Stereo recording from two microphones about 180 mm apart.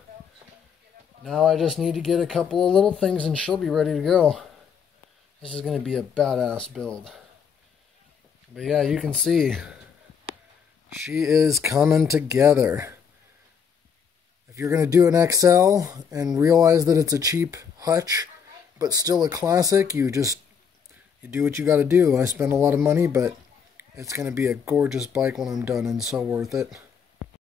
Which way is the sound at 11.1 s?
15° right (ahead or behind).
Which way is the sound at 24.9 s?
5° right (ahead or behind).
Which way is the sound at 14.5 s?
15° right (ahead or behind).